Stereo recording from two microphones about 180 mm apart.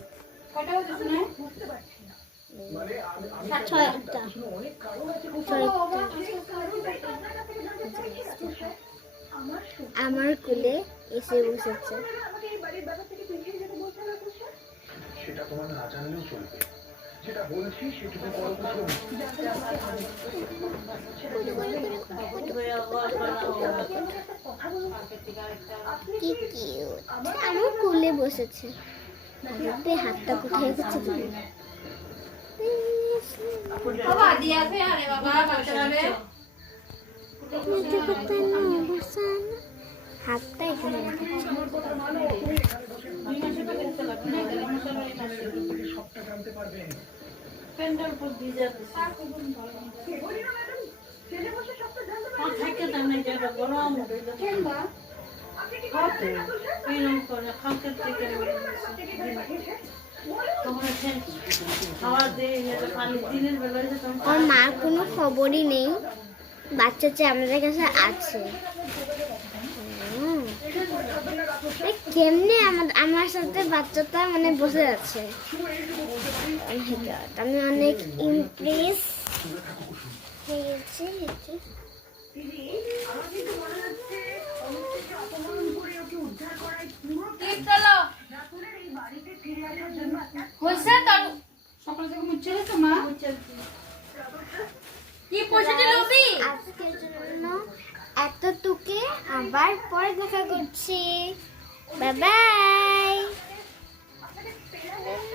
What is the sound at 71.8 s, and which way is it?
A child's voice, 20° right (ahead or behind).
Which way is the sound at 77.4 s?
20° right (ahead or behind).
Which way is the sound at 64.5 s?
20° right (ahead or behind).